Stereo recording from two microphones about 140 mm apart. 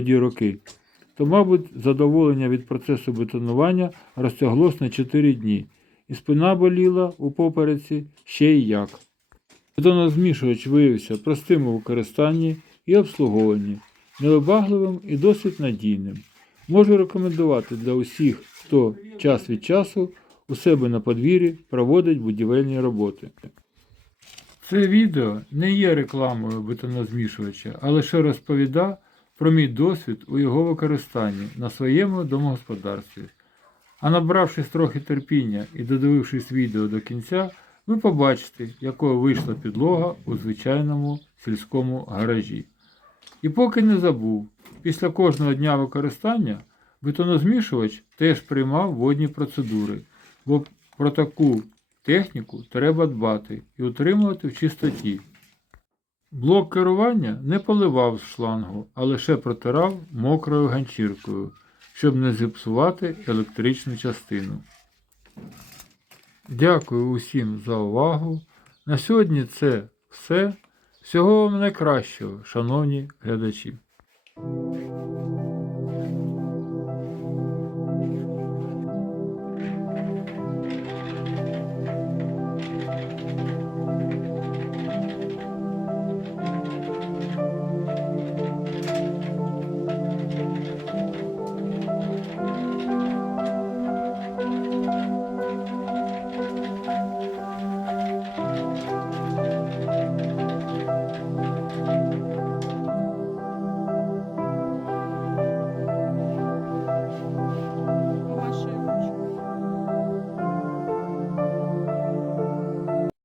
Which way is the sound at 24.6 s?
15° left (ahead or behind).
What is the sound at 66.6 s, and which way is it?
Speech, 15° left (ahead or behind).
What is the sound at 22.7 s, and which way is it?
Speech, 5° right (ahead or behind).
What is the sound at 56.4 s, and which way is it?
Speech, 10° left (ahead or behind).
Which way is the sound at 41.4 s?
15° left (ahead or behind).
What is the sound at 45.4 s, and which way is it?
Speech, 20° left (ahead or behind).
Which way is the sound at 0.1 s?
10° left (ahead or behind).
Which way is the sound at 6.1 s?
10° left (ahead or behind).